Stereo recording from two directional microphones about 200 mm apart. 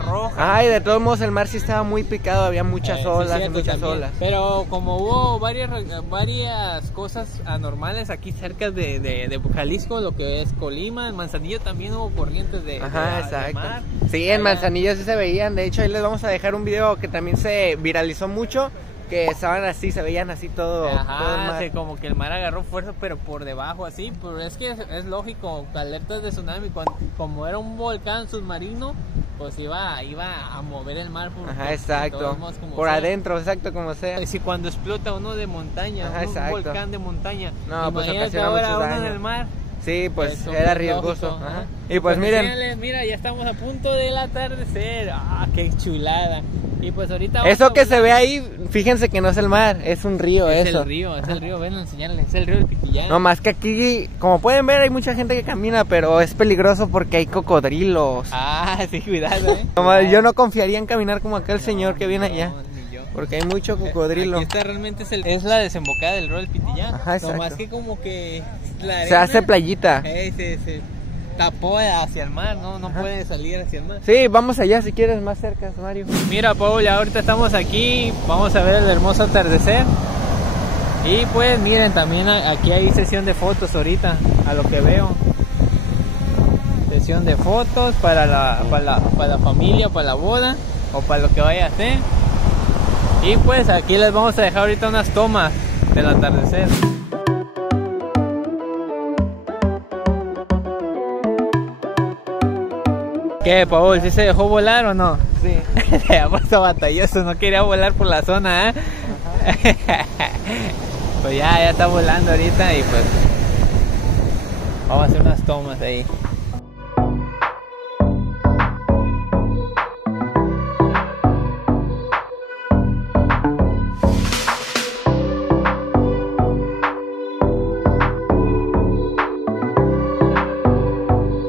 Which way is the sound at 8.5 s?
5° left (ahead or behind).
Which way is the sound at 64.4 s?
60° left (ahead or behind).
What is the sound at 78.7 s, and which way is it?
Speech, 20° right (ahead or behind).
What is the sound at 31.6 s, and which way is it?
Speech, 5° right (ahead or behind).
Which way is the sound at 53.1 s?
10° left (ahead or behind).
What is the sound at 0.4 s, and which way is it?
Speech, 5° right (ahead or behind).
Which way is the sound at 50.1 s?
25° left (ahead or behind).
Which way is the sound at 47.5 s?
5° right (ahead or behind).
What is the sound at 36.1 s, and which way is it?
Speech, 5° right (ahead or behind).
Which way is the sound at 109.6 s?
Centre (ahead or behind).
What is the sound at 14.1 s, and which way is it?
Speech, 5° left (ahead or behind).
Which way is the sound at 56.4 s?
10° left (ahead or behind).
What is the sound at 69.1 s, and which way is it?
Speech, 10° left (ahead or behind).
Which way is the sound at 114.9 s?
10° right (ahead or behind).